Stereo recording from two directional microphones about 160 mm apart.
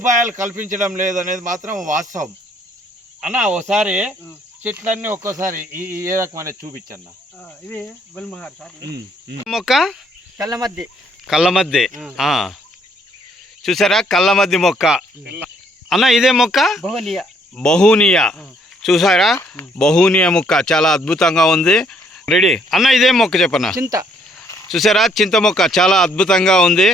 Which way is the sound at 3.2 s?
Centre (ahead or behind).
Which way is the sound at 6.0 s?
15° right (ahead or behind).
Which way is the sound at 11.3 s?
Centre (ahead or behind).